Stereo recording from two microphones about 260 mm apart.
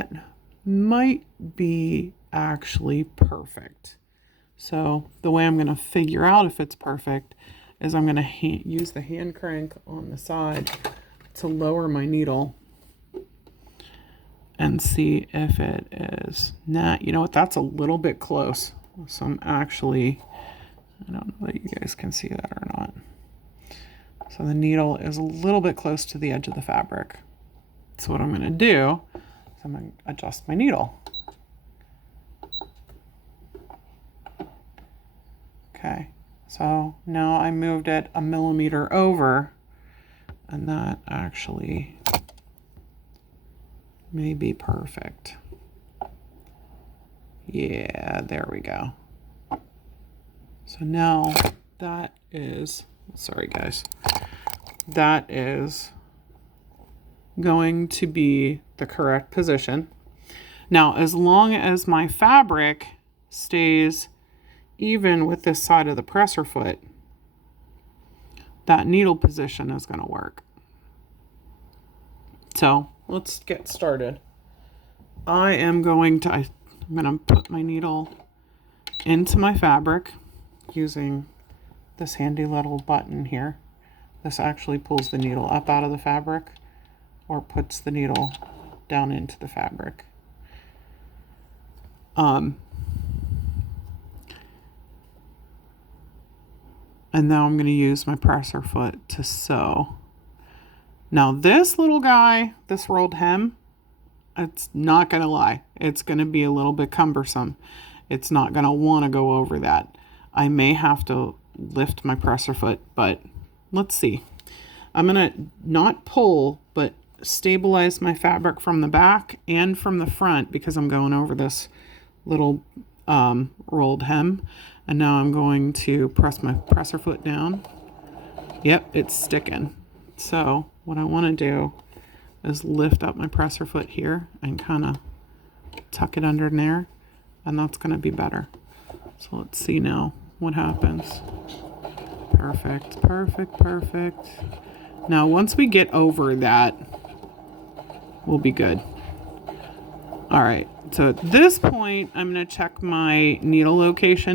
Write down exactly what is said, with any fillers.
might be actually perfect. So the way I'm going to figure out if it's perfect is I'm going to ha- use the hand crank on the side to lower my needle and see if it is. Nah, you know what? That's a little bit close. So I'm actually, I don't know that you guys can see that or not. So the needle is a little bit close to the edge of the fabric. So what I'm going to do is I'm going to adjust my needle. Okay, so now I moved it a millimeter over, and that actually may be perfect. Yeah, there we go. So now that is, sorry guys, that is going to be the correct position. Now, as long as my fabric stays even with this side of the presser foot, that needle position is going to work. So let's get started. I am going to, I'm going to put my needle into my fabric using this handy little button here. This actually pulls the needle up out of the fabric or puts the needle down into the fabric. Um, and now I'm going to use my presser foot to sew. Now this little guy, this rolled hem, it's not going to lie. It's going to be a little bit cumbersome. It's not going to want to go over that. I may have to lift my presser foot, but let's see. I'm going to not pull, but stabilize my fabric from the back and from the front because I'm going over this little um, rolled hem. And now I'm going to press my presser foot down. Yep, it's sticking. So what I want to do is lift up my presser foot here and kind of tuck it under there, and that's going to be better. So let's see now what happens. Perfect, perfect, perfect. Now once we get over that, we'll be good. All right, so at this point, I'm going to check my needle location.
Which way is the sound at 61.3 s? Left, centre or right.
Left.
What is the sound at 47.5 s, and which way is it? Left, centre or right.
Speech, centre.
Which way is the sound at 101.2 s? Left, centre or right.
Left.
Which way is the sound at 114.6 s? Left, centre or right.
Left.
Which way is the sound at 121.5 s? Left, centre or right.
Centre.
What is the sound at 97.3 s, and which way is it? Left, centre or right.
Speech, left.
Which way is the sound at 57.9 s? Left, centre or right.
Left.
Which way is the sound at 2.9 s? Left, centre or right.
Left.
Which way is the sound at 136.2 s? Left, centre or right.
Left.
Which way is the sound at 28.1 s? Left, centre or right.
Left.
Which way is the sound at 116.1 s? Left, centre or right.
Centre.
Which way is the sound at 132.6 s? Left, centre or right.
Left.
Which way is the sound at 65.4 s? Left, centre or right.
Centre.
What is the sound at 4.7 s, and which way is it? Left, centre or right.
Speech, left.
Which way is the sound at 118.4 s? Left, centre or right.
Left.